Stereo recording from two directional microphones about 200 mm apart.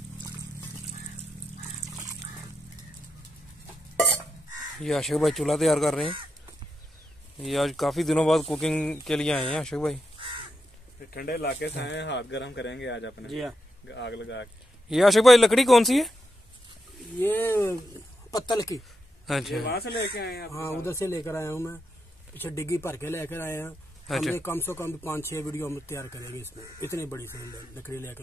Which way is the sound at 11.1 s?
50° left (ahead or behind).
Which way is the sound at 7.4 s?
Centre (ahead or behind).